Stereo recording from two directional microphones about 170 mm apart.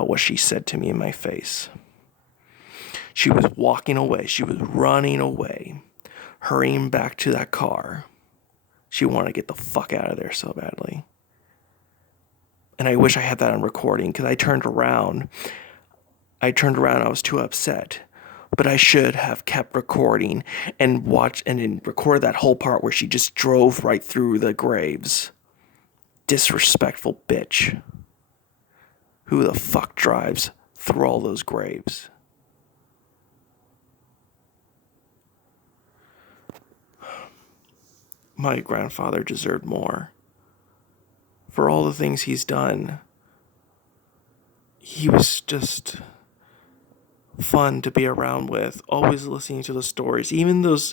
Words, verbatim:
what she said to me in my face. She was walking away. She was running away, hurrying back to that car. She wanted to get the fuck out of there so badly. And I wish I had that on recording, because I turned around. I turned around. I was too upset. But I should have kept recording and watched and then recorded that whole part where she just drove right through the graves. Disrespectful bitch. Who the fuck drives through all those graves? My grandfather deserved more. For all the things he's done, he was just fun to be around with, always listening to the stories, even those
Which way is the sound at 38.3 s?
50° left (ahead or behind).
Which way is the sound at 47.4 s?
45° left (ahead or behind).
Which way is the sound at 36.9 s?
55° left (ahead or behind).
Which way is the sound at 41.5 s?
50° left (ahead or behind).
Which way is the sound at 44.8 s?
45° left (ahead or behind).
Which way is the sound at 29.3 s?
60° left (ahead or behind).